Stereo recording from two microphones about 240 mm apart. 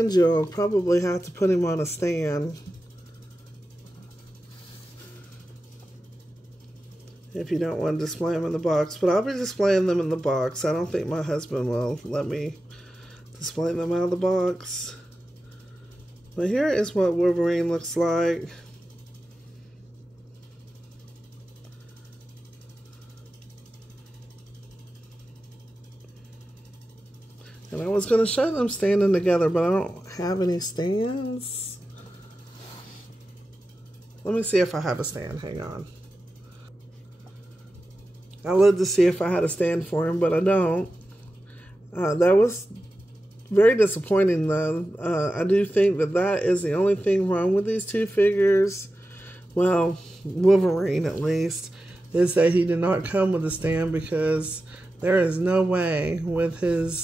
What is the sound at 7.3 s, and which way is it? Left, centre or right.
Speech, centre.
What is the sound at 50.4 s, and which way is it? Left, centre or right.
Speech, centre.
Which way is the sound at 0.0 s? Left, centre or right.
Centre.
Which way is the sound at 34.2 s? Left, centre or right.
Centre.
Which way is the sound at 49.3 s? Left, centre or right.
Centre.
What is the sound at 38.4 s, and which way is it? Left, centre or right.
Speech, centre.